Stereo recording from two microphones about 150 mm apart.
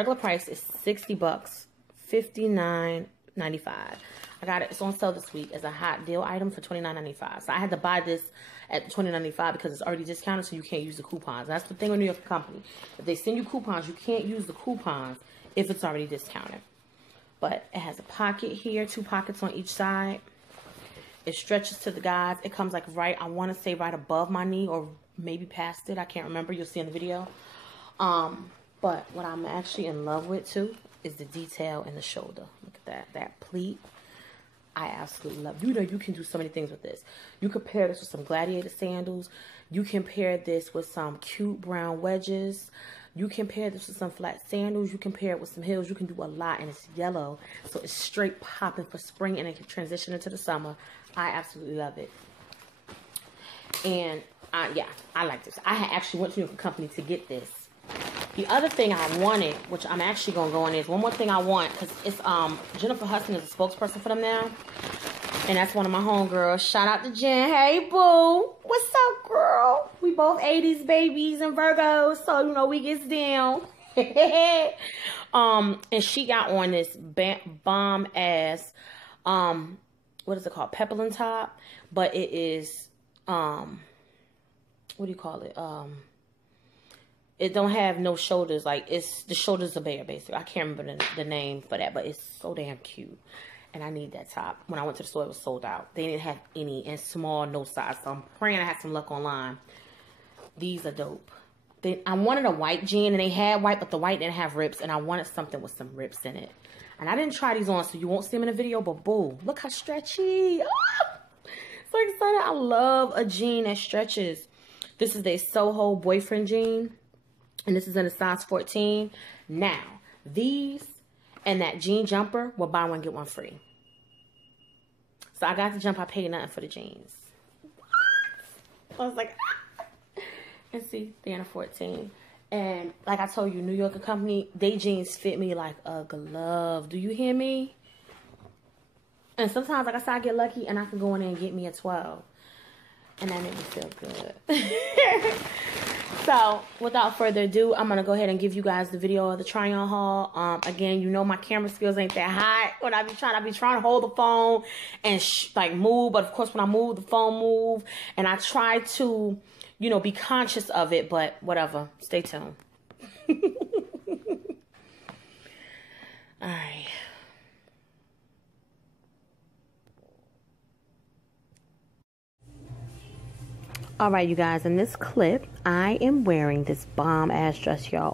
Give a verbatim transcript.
Regular price is sixty bucks, fifty-nine ninety-five. I got it. It's on sale this week as a hot deal item for twenty-nine ninety-five. So I had to buy this at twenty-nine ninety-five because it's already discounted, so you can't use the coupons. That's the thing with New York Company. If they send you coupons, you can't use the coupons if it's already discounted. But it has a pocket here, two pockets on each side. It stretches to the guys. It comes like right, I want to say right above my knee or maybe past it. I can't remember. You'll see in the video. Um, but what I'm actually in love with too is the detail in the shoulder. Look at that, that pleat. I absolutely love it. You know, you can do so many things with this. You could pair this with some Gladiator sandals. You can pair this with some cute brown wedges. You can pair this with some flat sandals. You can pair it with some heels. You can do a lot, and it's yellow, so it's straight popping for spring, and it can transition into the summer. I absolutely love it. And uh, yeah, I like this. I had actually went to a company to get this. The other thing I wanted, which I'm actually going to go on, is one more thing I want, because it's um Jennifer Hudson is a spokesperson for them now. And that's one of my homegirls. Shout out to Jen. Hey, boo. What's up, girl? We both eighties babies and Virgos, so, you know, we gets down. um, And she got on this bomb-ass, um, what is it called? Peplum top. But it is, um, what do you call it? Um... It don't have no shoulders. Like, it's, the shoulders are bare, basically. I can't remember the, the name for that, but it's so damn cute. And I need that top. When I went to the store, it was sold out. They didn't have any in small, no size. So I'm praying I have some luck online. These are dope. They, I wanted a white jean, and they had white, but the white didn't have rips, and I wanted something with some rips in it. And I didn't try these on, so you won't see them in the video, but boo, look how stretchy. Ah! So excited. I love a jean that stretches. This is a Soho boyfriend jean. And this is in a size fourteen. Now, these and that jean jumper will buy one, get one free. So I got the jumper. I paid nothing for the jeans. What? I was like, ah. And see, they're in a fourteen. And like I told you, New Yorker Company, they jeans fit me like a glove. Do you hear me? And sometimes, like I said, I get lucky and I can go in there and get me a twelve. And that made me feel good. So, without further ado, I'm going to go ahead and give you guys the video of the try-on haul. Um, again, you know my camera skills ain't that high. When I be trying, I be trying to hold the phone and, sh like, move. But, of course, when I move, the phone move. And I try to, you know, be conscious of it. But, whatever. Stay tuned. Alright. Alright, you guys, in this clip, I am wearing this bomb ass dress, y'all.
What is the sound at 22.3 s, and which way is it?
A woman's voice, 15° left (ahead or behind).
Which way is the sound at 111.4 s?
10° left (ahead or behind).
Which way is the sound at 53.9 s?
15° left (ahead or behind).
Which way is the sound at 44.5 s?
20° left (ahead or behind).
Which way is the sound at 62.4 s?
5° right (ahead or behind).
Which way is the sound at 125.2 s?
15° left (ahead or behind).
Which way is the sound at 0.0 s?
10° left (ahead or behind).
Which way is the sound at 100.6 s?
15° left (ahead or behind).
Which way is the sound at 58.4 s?
25° left (ahead or behind).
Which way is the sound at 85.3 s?
15° left (ahead or behind).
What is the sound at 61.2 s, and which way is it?
A woman's voice, 10° left (ahead or behind).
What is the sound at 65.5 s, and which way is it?
Speech, 20° left (ahead or behind).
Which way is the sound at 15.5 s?
15° left (ahead or behind).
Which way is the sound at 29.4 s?
10° left (ahead or behind).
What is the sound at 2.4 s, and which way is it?
Speech, 20° left (ahead or behind).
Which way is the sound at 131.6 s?
15° left (ahead or behind).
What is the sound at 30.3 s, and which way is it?
A woman's voice, 20° left (ahead or behind).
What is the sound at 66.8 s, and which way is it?
Speech, 15° left (ahead or behind).